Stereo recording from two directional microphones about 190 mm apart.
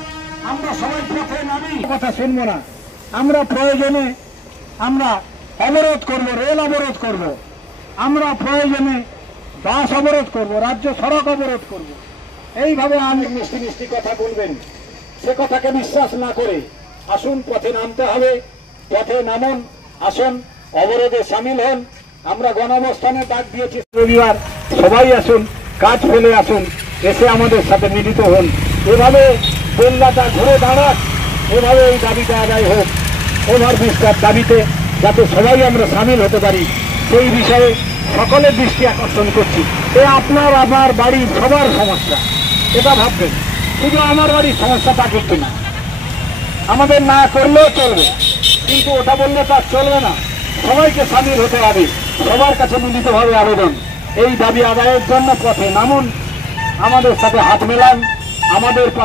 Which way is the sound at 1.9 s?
15° left (ahead or behind).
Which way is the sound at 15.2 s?
30° left (ahead or behind).